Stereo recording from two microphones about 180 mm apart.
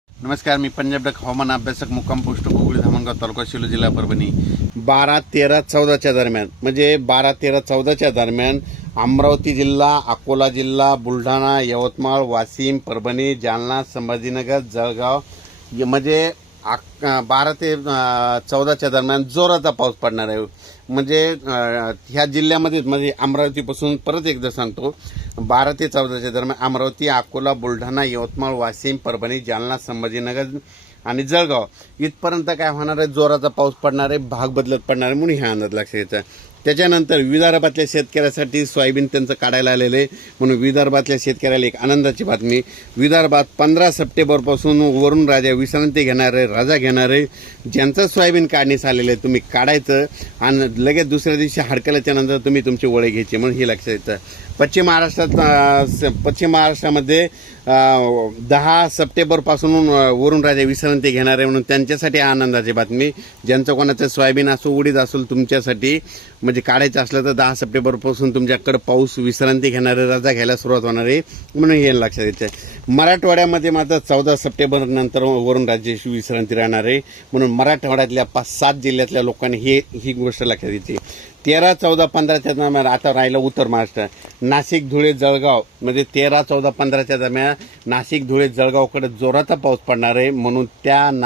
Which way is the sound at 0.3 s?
5° left (ahead or behind).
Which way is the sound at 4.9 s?
45° right (ahead or behind).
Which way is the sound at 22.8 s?
40° right (ahead or behind).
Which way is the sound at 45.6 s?
55° right (ahead or behind).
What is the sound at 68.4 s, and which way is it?
A man's voice, 60° right (ahead or behind).